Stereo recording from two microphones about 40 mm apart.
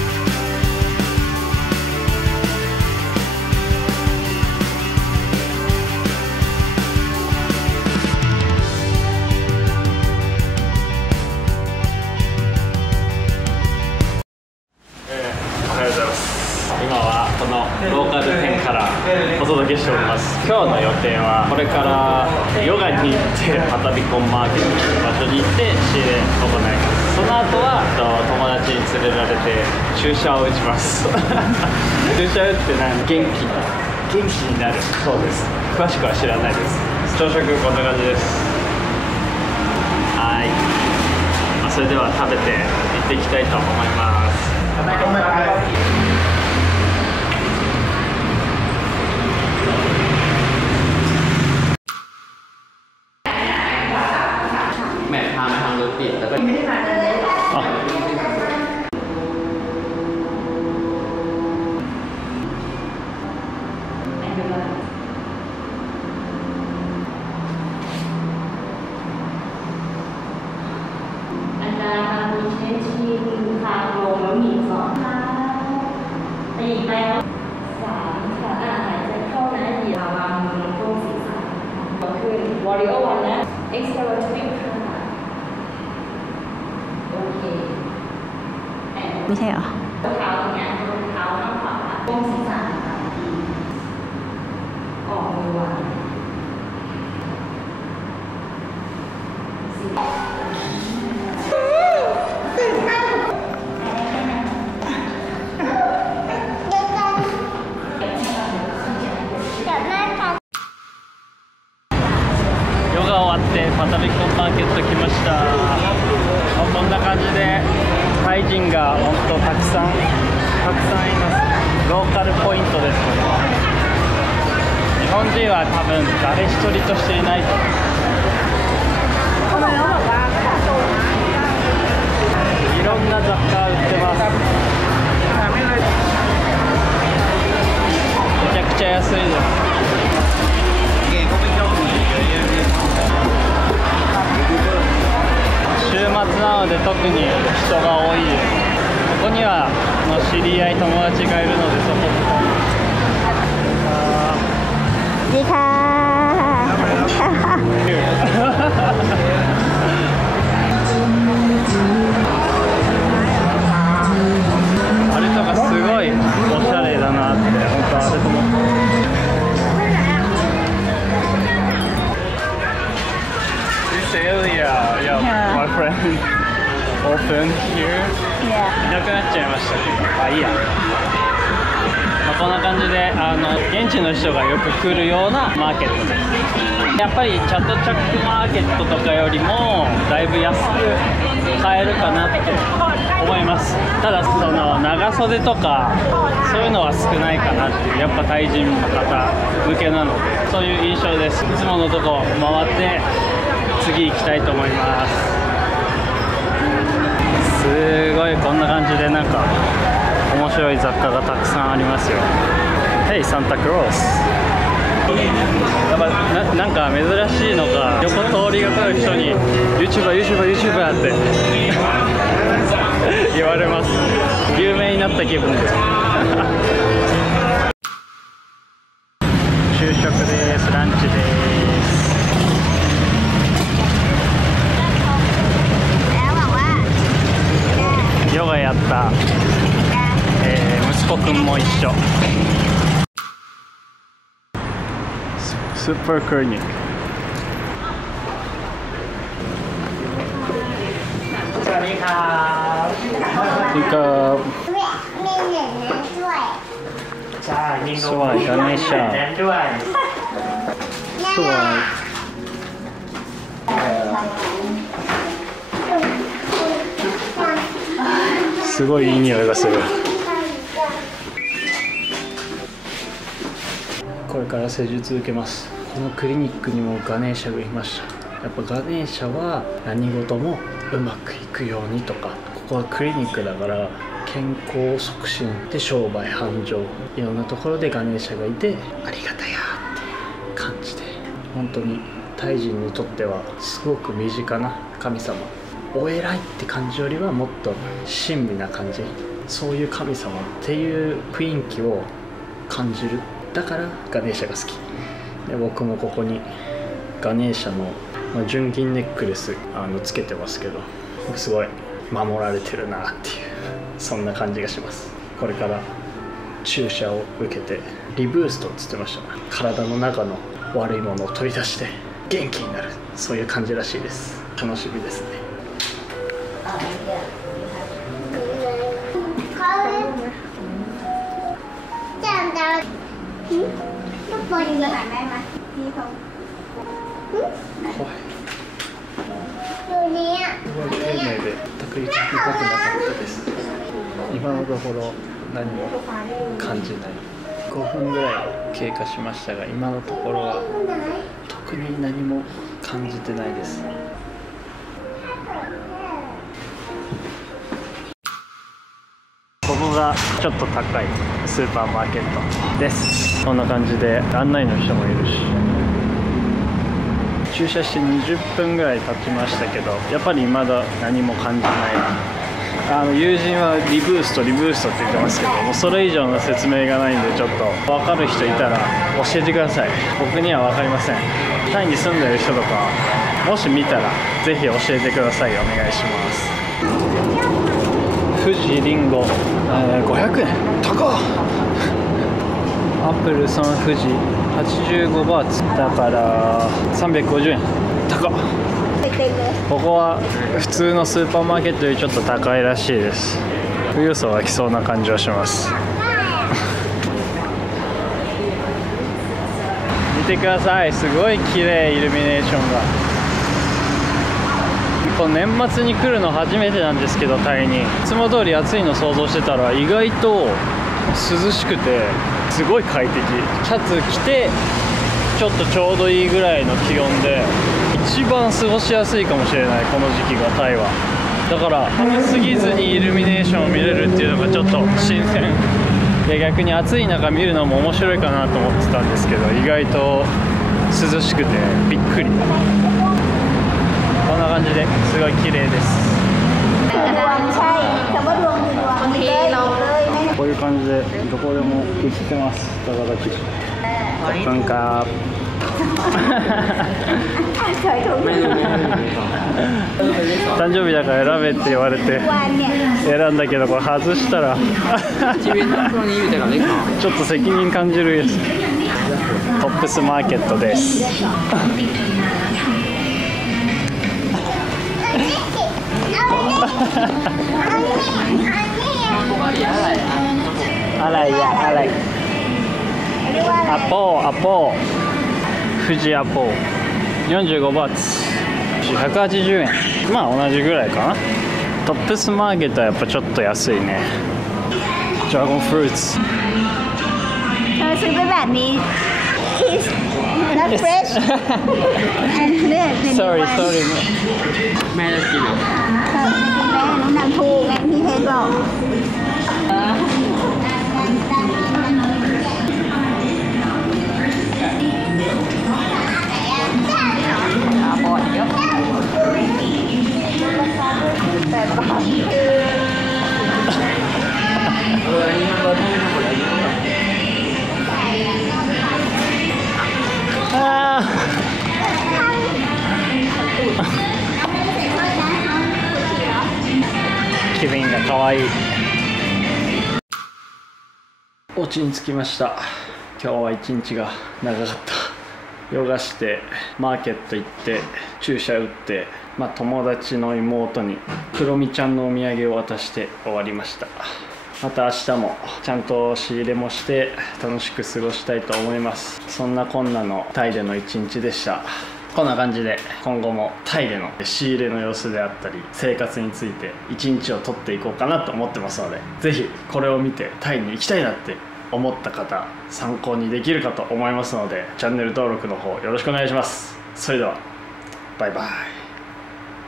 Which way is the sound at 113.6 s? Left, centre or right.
Centre.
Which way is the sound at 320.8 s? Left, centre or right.
Centre.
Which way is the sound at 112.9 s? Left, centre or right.
Centre.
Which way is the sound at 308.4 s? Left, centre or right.
Centre.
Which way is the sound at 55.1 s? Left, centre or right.
Centre.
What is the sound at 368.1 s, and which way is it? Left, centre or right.
Speech, centre.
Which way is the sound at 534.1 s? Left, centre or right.
Centre.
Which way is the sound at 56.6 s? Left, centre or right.
Centre.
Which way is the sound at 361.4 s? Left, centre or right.
Centre.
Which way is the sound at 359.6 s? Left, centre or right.
Centre.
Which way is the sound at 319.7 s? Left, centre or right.
Centre.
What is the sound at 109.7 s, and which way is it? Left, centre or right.
Music, centre.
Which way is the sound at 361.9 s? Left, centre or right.
Centre.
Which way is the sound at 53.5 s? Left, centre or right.
Centre.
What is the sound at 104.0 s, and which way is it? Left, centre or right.
Music, centre.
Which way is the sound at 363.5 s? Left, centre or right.
Left.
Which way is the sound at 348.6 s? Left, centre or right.
Centre.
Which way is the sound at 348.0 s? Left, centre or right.
Centre.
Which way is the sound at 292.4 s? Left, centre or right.
Centre.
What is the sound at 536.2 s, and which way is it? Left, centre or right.
Music, centre.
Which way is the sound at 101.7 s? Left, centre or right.
Centre.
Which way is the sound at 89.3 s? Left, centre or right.
Centre.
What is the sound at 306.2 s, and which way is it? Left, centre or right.
Speech, centre.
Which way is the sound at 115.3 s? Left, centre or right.
Centre.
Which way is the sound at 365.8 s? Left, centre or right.
Centre.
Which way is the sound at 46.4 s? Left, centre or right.
Centre.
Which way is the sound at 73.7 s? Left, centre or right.
Centre.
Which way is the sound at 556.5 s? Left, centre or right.
Centre.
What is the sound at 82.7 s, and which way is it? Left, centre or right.
A man's voice, centre.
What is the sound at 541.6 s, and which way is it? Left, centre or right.
Speech, centre.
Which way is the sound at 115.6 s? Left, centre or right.
Centre.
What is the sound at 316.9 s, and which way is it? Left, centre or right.
Speech, centre.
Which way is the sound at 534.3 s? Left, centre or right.
Right.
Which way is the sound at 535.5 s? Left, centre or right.
Centre.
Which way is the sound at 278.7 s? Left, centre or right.
Centre.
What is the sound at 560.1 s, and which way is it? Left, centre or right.
Speech, centre.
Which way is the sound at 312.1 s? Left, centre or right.
Centre.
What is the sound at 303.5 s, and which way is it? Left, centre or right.
Speech, centre.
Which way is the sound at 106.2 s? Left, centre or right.
Centre.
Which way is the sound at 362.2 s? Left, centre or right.
Centre.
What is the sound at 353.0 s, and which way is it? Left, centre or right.
Speech, centre.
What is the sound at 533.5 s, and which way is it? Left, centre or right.
Music, centre.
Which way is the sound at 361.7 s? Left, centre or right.
Centre.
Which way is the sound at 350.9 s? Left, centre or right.
Right.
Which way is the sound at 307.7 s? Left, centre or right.
Centre.